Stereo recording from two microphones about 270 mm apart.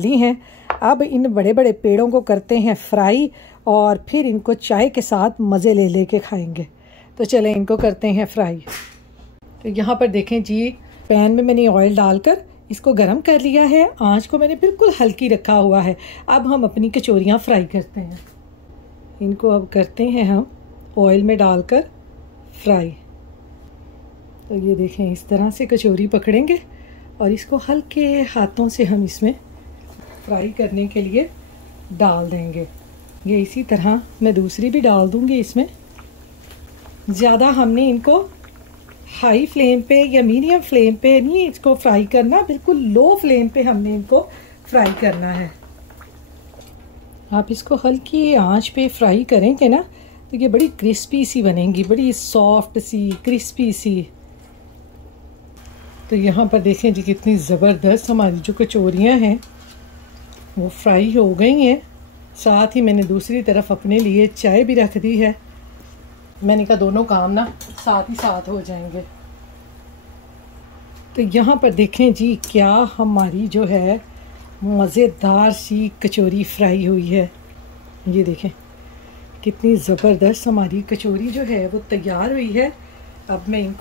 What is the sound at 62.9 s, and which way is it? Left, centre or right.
Speech, left.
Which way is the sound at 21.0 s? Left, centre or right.
Left.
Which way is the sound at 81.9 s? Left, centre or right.
Left.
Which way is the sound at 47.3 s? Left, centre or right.
Left.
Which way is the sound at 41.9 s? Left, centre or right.
Left.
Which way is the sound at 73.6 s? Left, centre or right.
Left.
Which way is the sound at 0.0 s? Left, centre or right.
Centre.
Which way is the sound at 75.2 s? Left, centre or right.
Left.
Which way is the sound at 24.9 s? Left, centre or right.
Left.